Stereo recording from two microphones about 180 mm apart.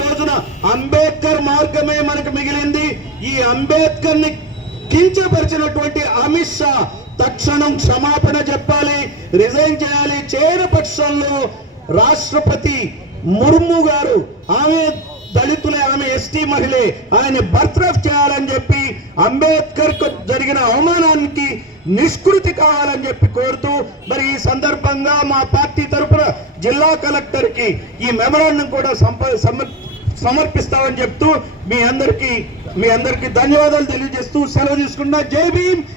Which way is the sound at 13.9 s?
20° right (ahead or behind).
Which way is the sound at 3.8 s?
20° right (ahead or behind).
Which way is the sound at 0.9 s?
20° right (ahead or behind).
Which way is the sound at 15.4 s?
20° right (ahead or behind).